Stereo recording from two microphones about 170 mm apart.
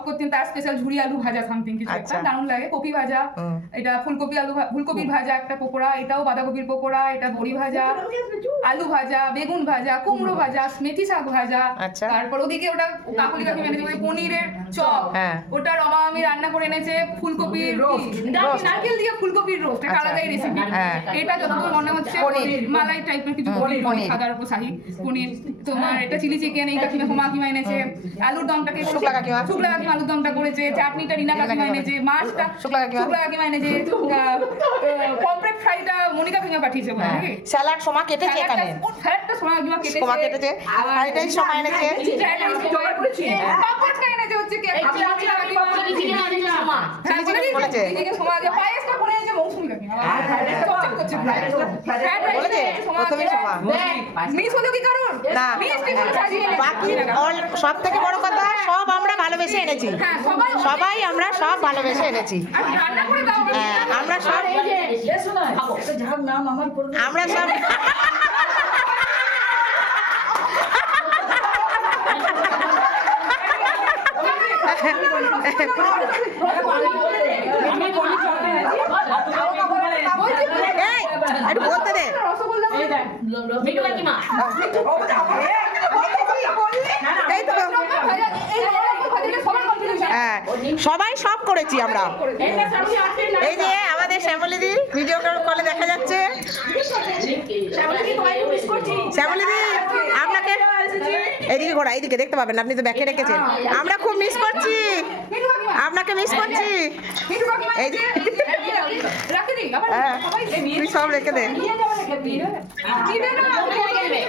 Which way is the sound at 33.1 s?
65° right (ahead or behind).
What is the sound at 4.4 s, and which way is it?
A woman's voice, 60° right (ahead or behind).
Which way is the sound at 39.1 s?
90° right.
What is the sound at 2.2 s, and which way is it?
A woman's voice, 65° right (ahead or behind).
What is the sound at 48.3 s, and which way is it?
Chatter, 55° right (ahead or behind).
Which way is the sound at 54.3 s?
55° right (ahead or behind).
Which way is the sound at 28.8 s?
Centre (ahead or behind).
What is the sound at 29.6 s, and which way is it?
A woman's voice, 75° right (ahead or behind).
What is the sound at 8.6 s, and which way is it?
A woman's voice, 65° right (ahead or behind).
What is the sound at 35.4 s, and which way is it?
A woman's voice, 85° right.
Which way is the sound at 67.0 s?
Centre (ahead or behind).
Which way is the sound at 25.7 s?
75° right (ahead or behind).